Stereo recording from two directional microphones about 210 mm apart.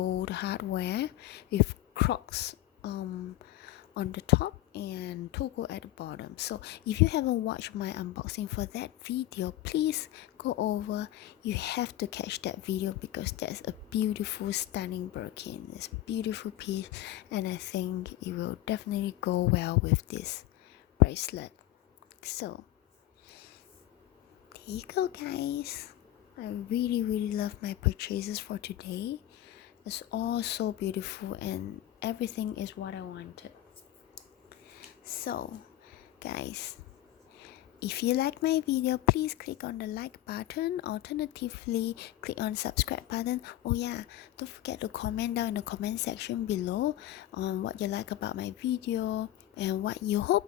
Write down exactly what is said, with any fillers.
gold hardware with Crocs um on the top and Togo at the bottom. So if you haven't watched my unboxing for that video, please go over. You have to catch that video because that's a beautiful, stunning Birkin. It's a beautiful piece, and I think it will definitely go well with this bracelet. So there you go, guys. I really really love my purchases for today. It's all so beautiful and everything is what I wanted. So guys, if you like my video, please click on the like button. Alternatively, click on subscribe button. Oh yeah, don't forget to comment down in the comment section below on what you like about my video and what you hope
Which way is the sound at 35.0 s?
45° left (ahead or behind).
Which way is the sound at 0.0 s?
55° left (ahead or behind).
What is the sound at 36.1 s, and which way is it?
Speech, 50° left (ahead or behind).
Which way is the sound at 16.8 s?
55° left (ahead or behind).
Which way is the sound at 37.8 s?
50° left (ahead or behind).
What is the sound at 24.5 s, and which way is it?
Speech, 50° left (ahead or behind).